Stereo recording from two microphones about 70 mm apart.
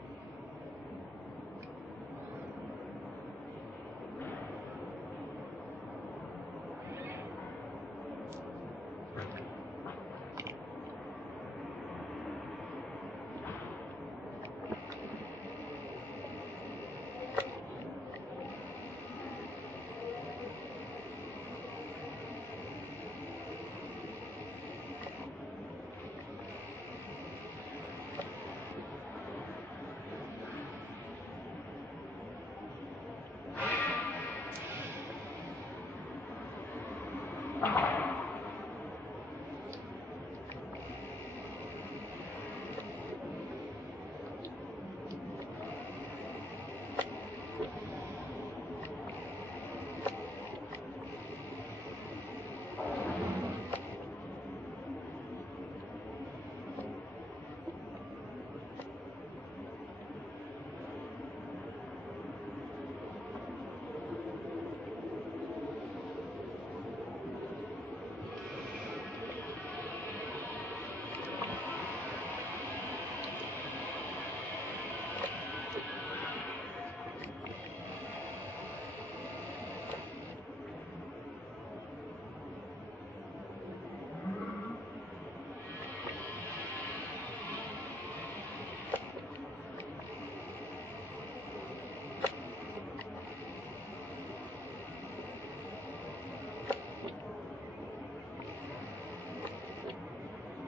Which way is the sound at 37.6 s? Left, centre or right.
Left.